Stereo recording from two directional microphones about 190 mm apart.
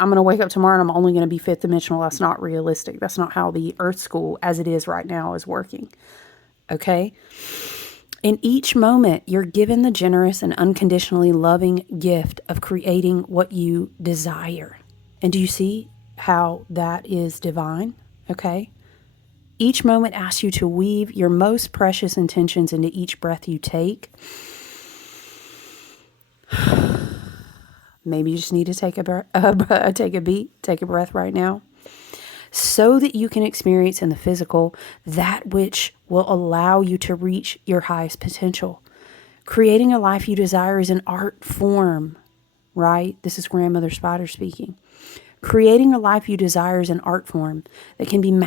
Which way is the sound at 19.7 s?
40° left (ahead or behind).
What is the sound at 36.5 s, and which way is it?
Speech, 30° left (ahead or behind).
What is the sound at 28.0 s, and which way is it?
A woman's voice, 25° left (ahead or behind).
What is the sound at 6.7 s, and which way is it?
Speech, 25° left (ahead or behind).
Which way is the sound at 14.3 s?
35° left (ahead or behind).